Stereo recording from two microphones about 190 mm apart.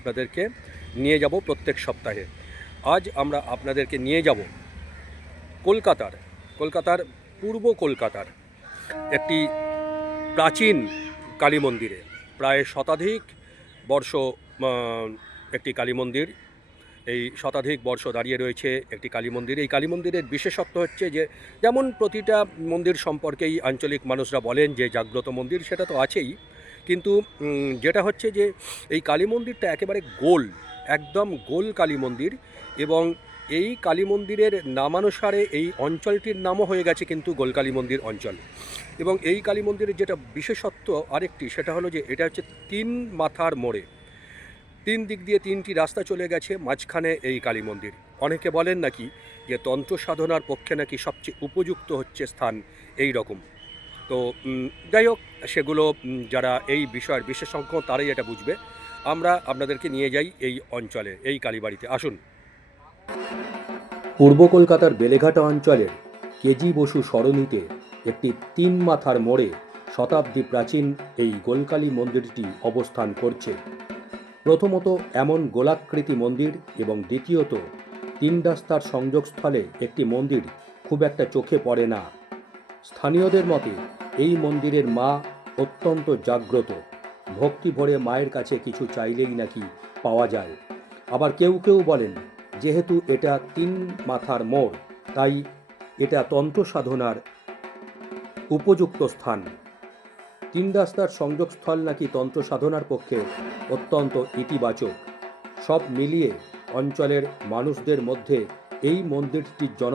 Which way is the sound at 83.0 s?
20° right (ahead or behind).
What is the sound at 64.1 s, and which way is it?
Speech, 20° right (ahead or behind).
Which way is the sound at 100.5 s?
20° right (ahead or behind).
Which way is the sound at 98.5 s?
15° right (ahead or behind).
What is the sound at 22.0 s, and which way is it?
A man's voice, 5° left (ahead or behind).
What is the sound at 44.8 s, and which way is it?
Speech, 5° left (ahead or behind).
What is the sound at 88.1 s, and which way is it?
Speech, 20° right (ahead or behind).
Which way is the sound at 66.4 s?
15° right (ahead or behind).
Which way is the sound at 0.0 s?
5° left (ahead or behind).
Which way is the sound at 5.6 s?
5° left (ahead or behind).